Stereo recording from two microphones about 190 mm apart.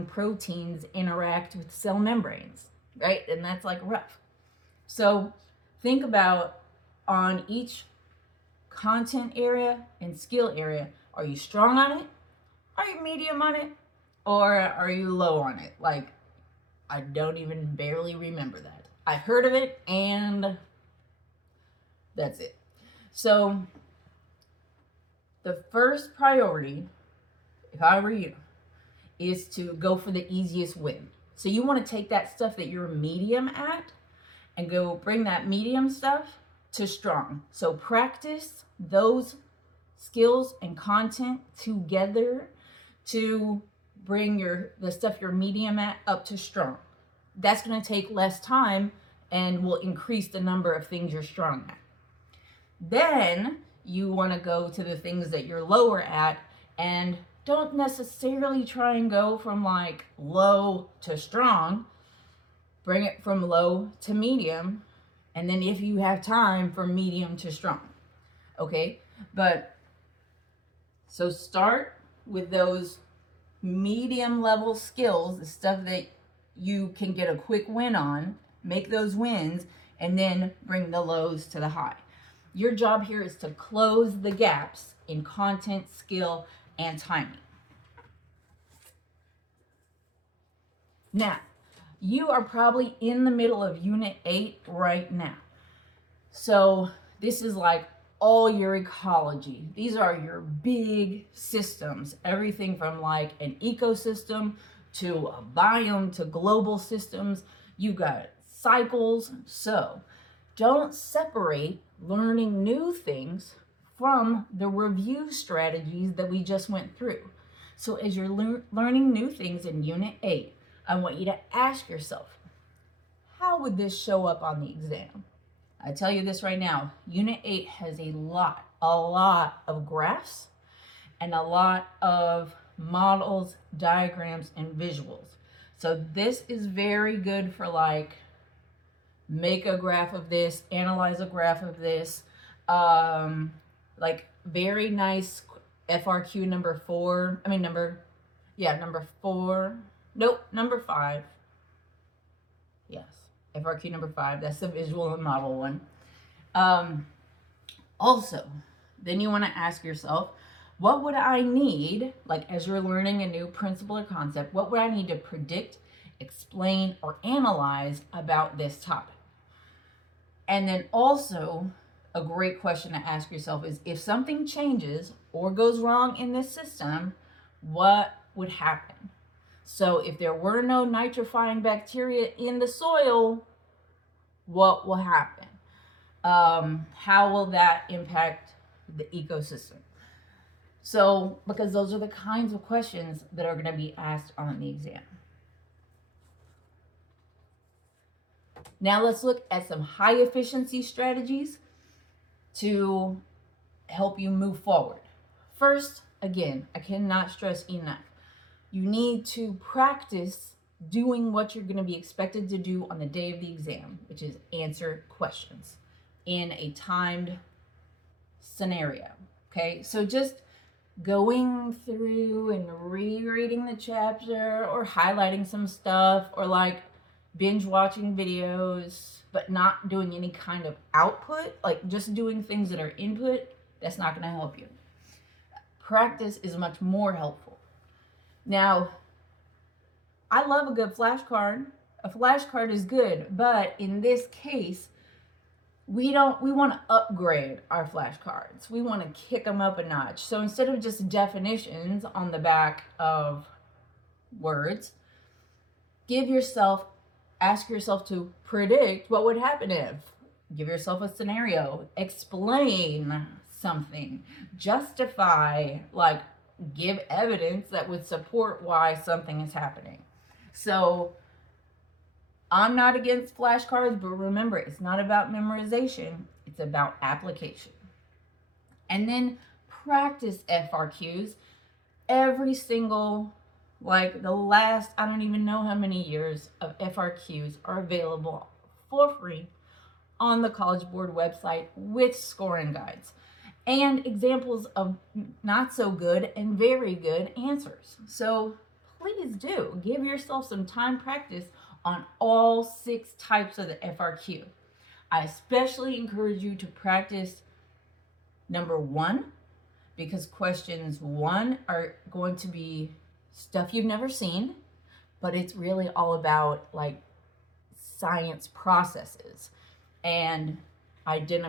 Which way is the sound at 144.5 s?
25° left (ahead or behind).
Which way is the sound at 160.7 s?
20° left (ahead or behind).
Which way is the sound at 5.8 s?
25° left (ahead or behind).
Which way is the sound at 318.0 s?
20° left (ahead or behind).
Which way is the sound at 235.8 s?
25° left (ahead or behind).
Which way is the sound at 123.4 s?
20° left (ahead or behind).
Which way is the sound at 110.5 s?
25° left (ahead or behind).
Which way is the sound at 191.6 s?
25° left (ahead or behind).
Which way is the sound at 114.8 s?
20° left (ahead or behind).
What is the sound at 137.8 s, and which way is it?
Speech, 25° left (ahead or behind).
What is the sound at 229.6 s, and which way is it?
Speech, 20° left (ahead or behind).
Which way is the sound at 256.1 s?
20° left (ahead or behind).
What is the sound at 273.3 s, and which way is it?
A woman's voice, 25° left (ahead or behind).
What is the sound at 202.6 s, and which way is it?
Speech, 25° left (ahead or behind).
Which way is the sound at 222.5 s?
20° left (ahead or behind).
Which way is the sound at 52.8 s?
20° left (ahead or behind).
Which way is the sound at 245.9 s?
20° left (ahead or behind).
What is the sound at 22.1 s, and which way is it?
Speech, 20° left (ahead or behind).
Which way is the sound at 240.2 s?
20° left (ahead or behind).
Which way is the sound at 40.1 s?
20° left (ahead or behind).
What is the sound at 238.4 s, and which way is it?
Speech, 20° left (ahead or behind).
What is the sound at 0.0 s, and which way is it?
Speech, 20° left (ahead or behind).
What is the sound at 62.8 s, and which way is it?
A woman's voice, 25° left (ahead or behind).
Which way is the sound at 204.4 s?
20° left (ahead or behind).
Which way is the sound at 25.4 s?
20° left (ahead or behind).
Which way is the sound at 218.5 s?
20° left (ahead or behind).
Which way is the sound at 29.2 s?
20° left (ahead or behind).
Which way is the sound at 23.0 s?
25° left (ahead or behind).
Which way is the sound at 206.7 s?
25° left (ahead or behind).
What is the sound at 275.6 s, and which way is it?
Speech, 20° left (ahead or behind).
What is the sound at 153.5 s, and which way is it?
Speech, 20° left (ahead or behind).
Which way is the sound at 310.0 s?
20° left (ahead or behind).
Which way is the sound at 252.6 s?
20° left (ahead or behind).